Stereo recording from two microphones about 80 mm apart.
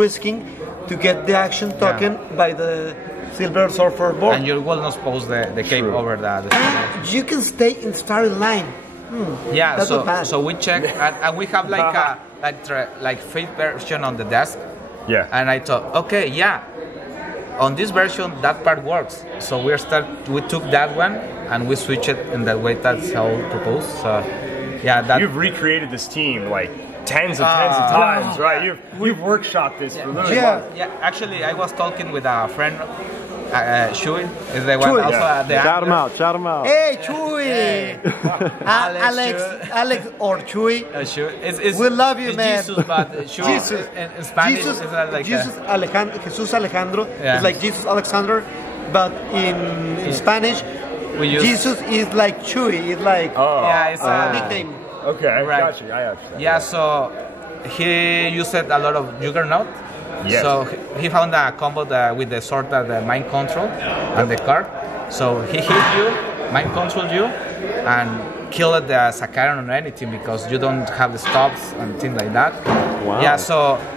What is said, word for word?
risking to get the action token yeah. by the Silver Surfer board. And you will not pose the, the cape sure. over that. And you can stay in starting line. Hmm, yeah, so so we check and, and we have like a like like fake version on the desk. Yeah. And I thought, okay, yeah, on this version that part works. So we start we took that one and we switched it in that way. That's how we proposed. So yeah, that you've recreated this team like tens and tens uh, of times, uh, right? You've we've workshopped this yeah. for literally yeah. yeah. Actually, I was talking with a friend. Uh, Chuy is the one Chuy. also yeah. at the Shout him out, shout him out. Hey, Chuy! Hey. Alex, Alex, Alex or Chuy. Uh, Chuy. It's, it's, we love you, man. Jesus, but Chuy Jesus. In, in Spanish Jesus, is like Jesus Alejandro, Jesus Alejandro yeah. is like Jesus Alexander, but in, in yeah. Spanish, Jesus is like Chuy. It's like oh. yeah, it's a uh, nickname. Okay, right. Got you. I understand. Yeah, so he used a lot of Juggernaut. Yes. So he found a combo that with the sort of the mind control and the card. So he hit you, mind control you, and killed the Sakaran or anything because you don't have the stops and things like that. Wow. Yeah. So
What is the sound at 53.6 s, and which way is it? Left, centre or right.
Speech, centre.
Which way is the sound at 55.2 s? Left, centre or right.
Right.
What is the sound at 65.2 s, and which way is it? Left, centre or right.
A man's voice, centre.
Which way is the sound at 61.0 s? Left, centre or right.
Centre.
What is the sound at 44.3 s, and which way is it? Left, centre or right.
Speech, centre.